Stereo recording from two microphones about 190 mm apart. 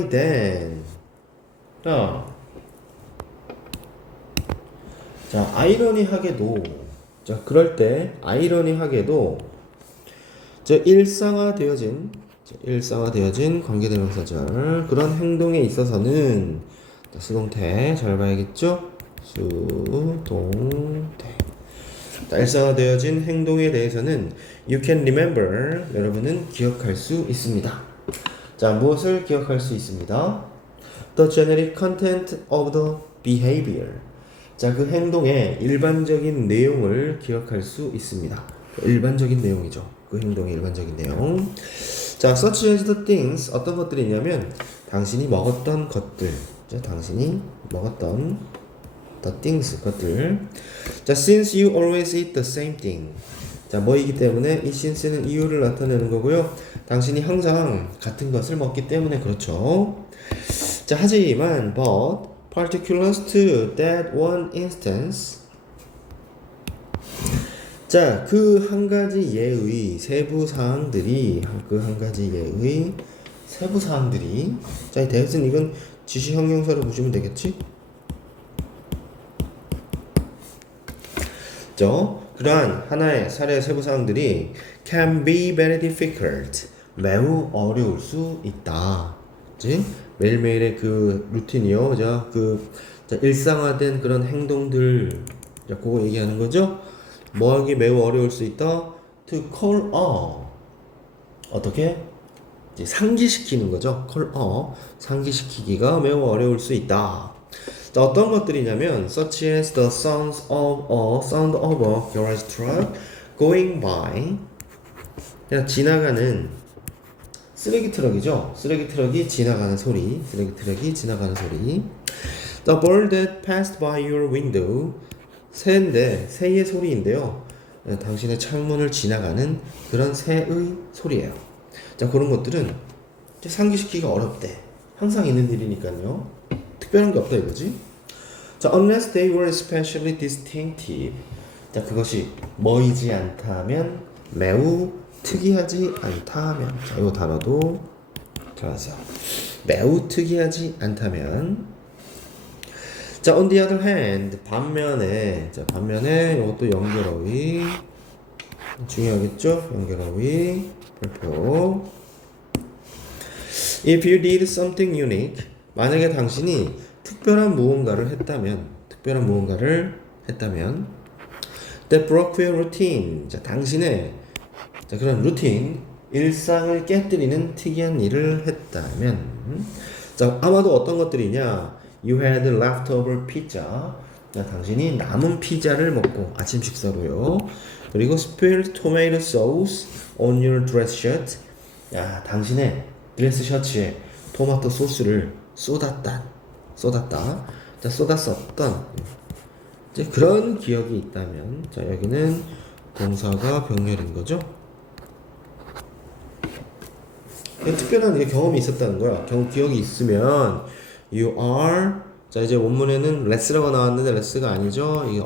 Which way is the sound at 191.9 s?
35° left (ahead or behind).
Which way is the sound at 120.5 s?
40° left (ahead or behind).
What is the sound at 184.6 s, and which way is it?
Speech, 30° left (ahead or behind).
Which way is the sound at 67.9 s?
40° left (ahead or behind).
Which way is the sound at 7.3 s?
25° left (ahead or behind).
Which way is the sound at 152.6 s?
40° left (ahead or behind).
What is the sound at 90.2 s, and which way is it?
Speech, 25° left (ahead or behind).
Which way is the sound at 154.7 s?
40° left (ahead or behind).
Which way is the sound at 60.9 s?
30° left (ahead or behind).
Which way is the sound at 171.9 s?
35° left (ahead or behind).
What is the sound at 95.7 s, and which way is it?
Speech, 35° left (ahead or behind).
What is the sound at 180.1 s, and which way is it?
Speech, 40° left (ahead or behind).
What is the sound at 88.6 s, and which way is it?
Speech, 40° left (ahead or behind).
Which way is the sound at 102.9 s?
35° left (ahead or behind).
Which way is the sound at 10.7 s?
35° left (ahead or behind).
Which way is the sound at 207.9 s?
40° left (ahead or behind).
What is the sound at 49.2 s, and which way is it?
A man's voice, 40° left (ahead or behind).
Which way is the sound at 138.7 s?
35° left (ahead or behind).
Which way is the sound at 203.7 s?
35° left (ahead or behind).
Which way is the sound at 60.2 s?
35° left (ahead or behind).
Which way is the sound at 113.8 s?
35° left (ahead or behind).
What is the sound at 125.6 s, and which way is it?
Speech, 35° left (ahead or behind).